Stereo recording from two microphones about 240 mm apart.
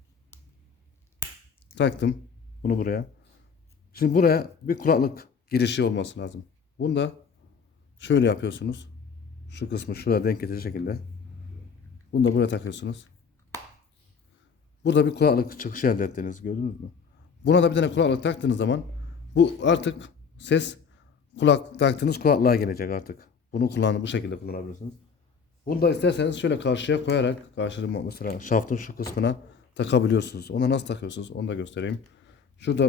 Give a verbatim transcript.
Taktım bunu buraya. Şimdi buraya bir kulaklık girişi olması lazım. Bunu da şöyle yapıyorsunuz. Şu kısmı şuraya denk getirecek şekilde. Bunu da buraya takıyorsunuz. Burada bir kulaklık çıkışı elde ettiniz. Gördünüz mü? Buna da bir tane kulaklık taktığınız zaman bu artık ses kulak taktığınız kulaklığa gelecek artık. Bunu kullanıp bu şekilde kullanabilirsiniz. Bunu da isterseniz şöyle karşıya koyarak karşıya mesela şaftın şu kısmına takabiliyorsunuz. Ona nasıl takıyorsunuz onu da göstereyim. Şurada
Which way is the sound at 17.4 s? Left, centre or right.
Left.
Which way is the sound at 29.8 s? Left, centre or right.
Left.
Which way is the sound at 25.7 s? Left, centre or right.
Left.